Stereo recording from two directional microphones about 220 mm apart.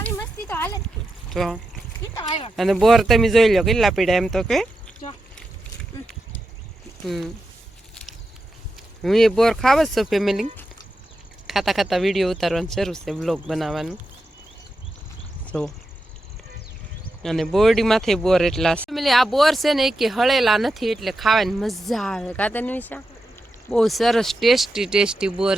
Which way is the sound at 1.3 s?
Centre (ahead or behind).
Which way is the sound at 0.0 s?
10° left (ahead or behind).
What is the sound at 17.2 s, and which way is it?
Speech, centre (ahead or behind).